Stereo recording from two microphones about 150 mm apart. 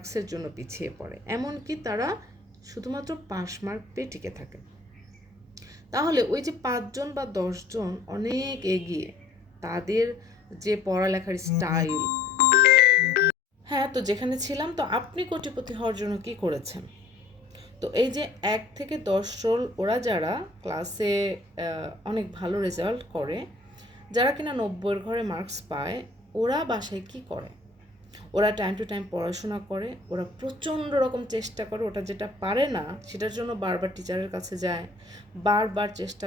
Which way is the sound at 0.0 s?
20° right (ahead or behind).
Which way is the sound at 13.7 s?
25° right (ahead or behind).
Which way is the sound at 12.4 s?
90° left.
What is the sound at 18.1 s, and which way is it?
Speech, 25° right (ahead or behind).